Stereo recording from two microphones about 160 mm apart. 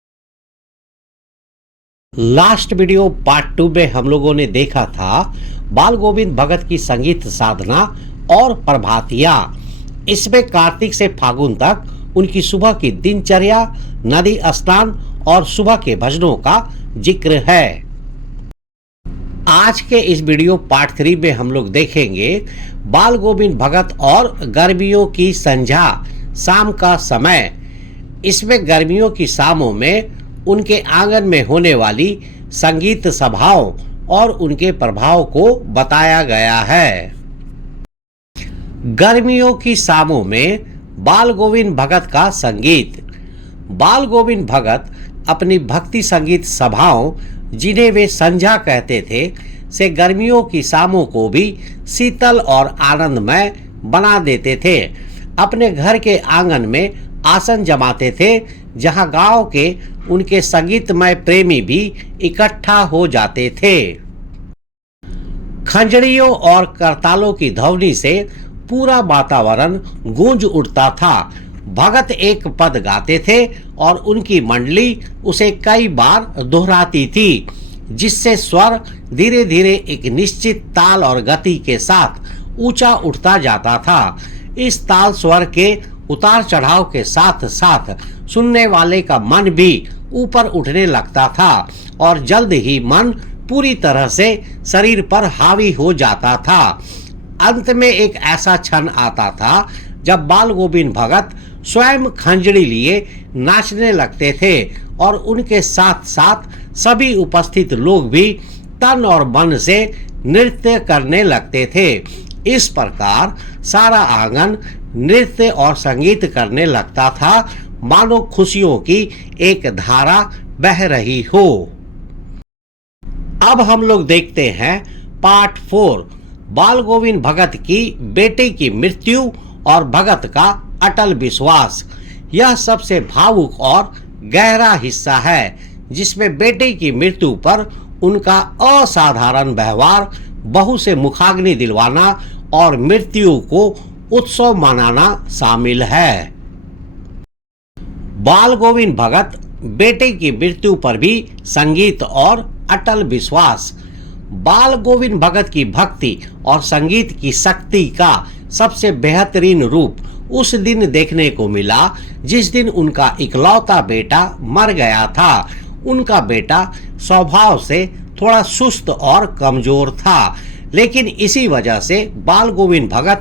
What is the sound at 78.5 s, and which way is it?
A man's voice, 45° right (ahead or behind).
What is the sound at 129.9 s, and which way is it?
A man's voice, 50° right (ahead or behind).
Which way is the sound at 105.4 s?
45° right (ahead or behind).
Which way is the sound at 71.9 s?
45° right (ahead or behind).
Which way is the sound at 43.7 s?
50° right (ahead or behind).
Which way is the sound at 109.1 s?
50° right (ahead or behind).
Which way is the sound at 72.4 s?
65° right (ahead or behind).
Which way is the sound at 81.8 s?
70° right (ahead or behind).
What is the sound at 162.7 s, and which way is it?
Speech, 55° right (ahead or behind).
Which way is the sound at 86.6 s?
55° right (ahead or behind).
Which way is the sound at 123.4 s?
50° right (ahead or behind).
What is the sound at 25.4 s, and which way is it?
A man's voice, 45° right (ahead or behind).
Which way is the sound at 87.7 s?
45° right (ahead or behind).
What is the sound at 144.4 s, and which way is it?
A man's voice, 55° right (ahead or behind).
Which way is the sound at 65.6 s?
45° right (ahead or behind).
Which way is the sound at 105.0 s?
70° right (ahead or behind).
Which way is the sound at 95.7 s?
65° right (ahead or behind).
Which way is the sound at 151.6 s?
55° right (ahead or behind).